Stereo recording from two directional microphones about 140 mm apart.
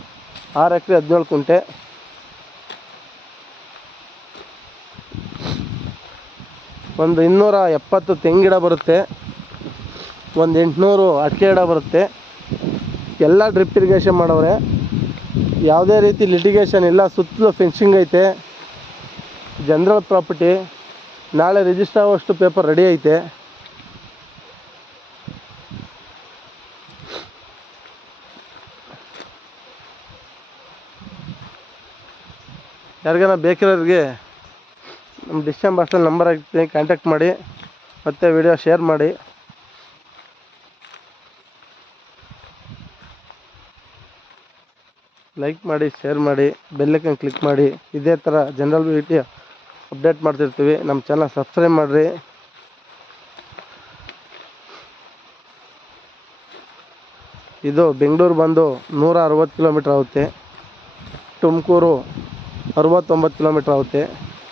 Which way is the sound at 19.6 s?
15° right (ahead or behind).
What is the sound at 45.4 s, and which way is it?
Speech, centre (ahead or behind).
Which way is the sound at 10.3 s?
30° right (ahead or behind).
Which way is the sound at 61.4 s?
25° right (ahead or behind).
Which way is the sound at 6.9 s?
15° right (ahead or behind).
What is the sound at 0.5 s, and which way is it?
Speech, 10° right (ahead or behind).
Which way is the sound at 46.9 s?
5° right (ahead or behind).